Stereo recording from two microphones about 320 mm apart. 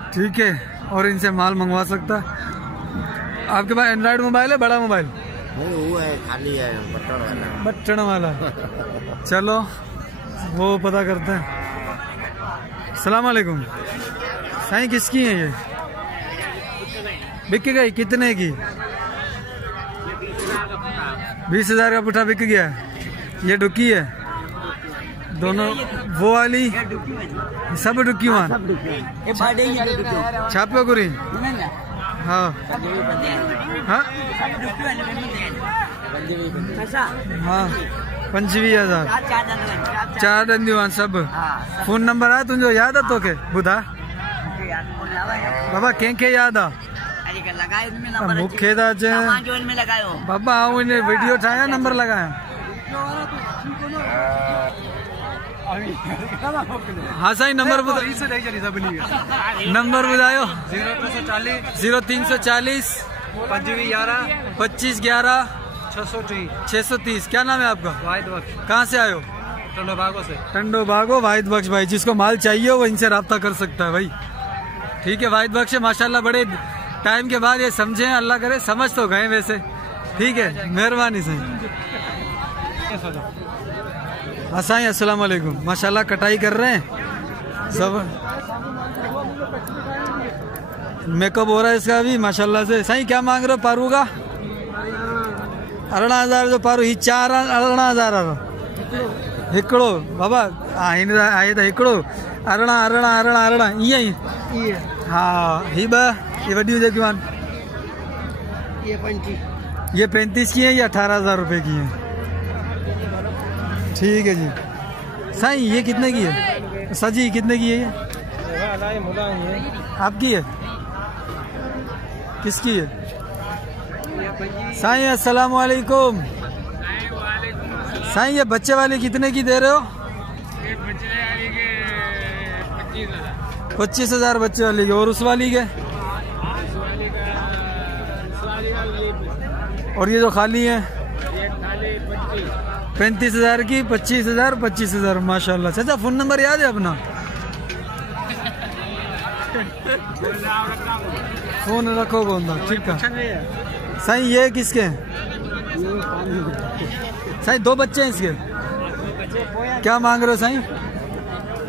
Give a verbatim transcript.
ठीक है, और इनसे माल मंगवा सकता है। आपके पास एंड्रॉइड मोबाइल है, बड़ा मोबाइल? वो है, खाली है, बटन वाला। बटन वाला चलो वो पता करते हैं। अस्सलाम वालेकुम। साईं किसकी है ये? बिक गई? कितने की? बीस हजार का पुट्ठा बिक गया। ये डुकी है दोनों, वो वाली सब डुकी वहाँ छापे गुरी। हाँ हाँ हाँ पंचवीह हजार चार डंदी वहाँ सब। फोन नंबर है तुझो याद है? तो के बुधा बाबा कंहिंखे याद आहे? मूंखे था अचे बाबा, आऊं इन वीडियो ठाहियां, नंबर लगाया। हाँ साईं नंबर नंबर बुधायो। जीरो तीन सौ चालीस पंचवीस ग्यारह पच्चीस ग्यारह छह सौ तीस छह सौ तीस। क्या नाम है आपका? वाहिद बख्श। कहाँ से आयो? टंडो बागो से। टंडो बागो वाहिद बख्श भाई, जिसको माल चाहिए वो इनसे राब्ता कर सकता है भाई। ठीक है, वाहिद बख्श माशाल्लाह बड़े टाइम के बाद ये समझे, अल्लाह करे समझ तो गए वैसे। ठीक है, मेहरबानी साईं। हाँ साईं अस्सलाम वालेकुम। माशाल्लाह कटाई कर रहे हैं सब, मेकअप हो रहा है इसका भी माशाल्लाह से। साईं क्या मांग रहे हो पारू का? अरिड़हं हज़ार जो पारू ही चार अरिड़हं हज़ार हिकिड़ो बाबा आहिनि आहे त हिकिड़ो अरिड़हं अरिड़हं अरिड़हं अरिड़हं ईअं ई। हा ही ॿ ये वॾियूं जेकियूं आहिनि ये पैंतीस ये पैंतीस की है, ये अठारह हज़ार रुपये की है। ठीक है जी। साईं ये कितने की है? सजी कितने की है ये? आपकी है? किसकी है? साईं अस्सलाम वालेकुम। साईं ये बच्चे वाले कितने की दे रहे हो? पच्चीस हजार बच्चे वाली के। और उस वाली के? और ये जो खाली है पैंतीस हजार की, पच्चीस हजार पच्चीस हजार माशाल्लाह। चाचा फोन नंबर याद है अपना? फोन रखो कौन था? ठीक है साईं। ये किसके? साईं दो बच्चे हैं इसके। क्या मांग रहे हो साईं?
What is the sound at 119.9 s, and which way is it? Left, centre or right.
Speech, centre.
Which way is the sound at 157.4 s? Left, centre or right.
Centre.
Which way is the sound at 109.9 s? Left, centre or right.
Centre.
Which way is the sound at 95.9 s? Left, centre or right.
Centre.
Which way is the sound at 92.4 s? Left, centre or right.
Centre.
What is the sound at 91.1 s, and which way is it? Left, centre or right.
A man's voice, centre.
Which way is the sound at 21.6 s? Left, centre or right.
Centre.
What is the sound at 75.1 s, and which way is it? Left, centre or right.
A man's voice, centre.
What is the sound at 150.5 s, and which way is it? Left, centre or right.
Speech, centre.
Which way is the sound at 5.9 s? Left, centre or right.
Centre.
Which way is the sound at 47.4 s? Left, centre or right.
Centre.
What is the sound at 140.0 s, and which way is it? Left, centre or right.
Speech, centre.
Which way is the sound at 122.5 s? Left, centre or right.
Centre.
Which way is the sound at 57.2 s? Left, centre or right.
Centre.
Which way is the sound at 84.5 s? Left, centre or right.
Centre.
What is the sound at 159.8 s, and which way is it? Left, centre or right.
Speech, centre.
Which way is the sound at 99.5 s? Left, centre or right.
Centre.